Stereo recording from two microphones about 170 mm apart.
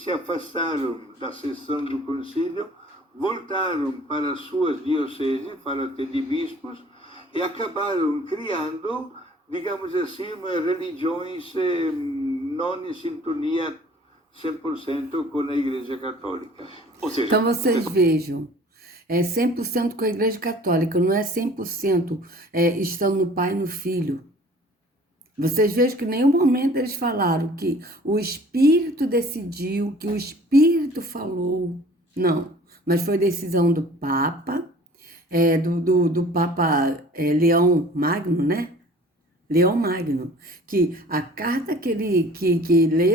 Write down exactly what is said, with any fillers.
se afastaram da sessão do concílio, voltaram para suas dioceses, para ter de bispos, e acabaram criando, digamos assim, religiões não em sintonia cem por cento com a Igreja Católica. Ou seja, então vocês vejam, é cem por cento com a Igreja Católica, não é cem por cento é, estão no Pai e no Filho. Vocês vejam que em nenhum momento eles falaram que o Espírito decidiu, que o Espírito falou. Não, mas foi decisão do Papa, é, do, do, do Papa é, Leão Magno, né? Leão Magno, que a carta que ele que, que leu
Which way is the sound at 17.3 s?
70° right (ahead or behind).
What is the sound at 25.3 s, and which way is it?
Speech, 60° right (ahead or behind).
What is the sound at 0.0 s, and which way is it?
A man's voice, 30° left (ahead or behind).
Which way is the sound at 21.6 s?
60° right (ahead or behind).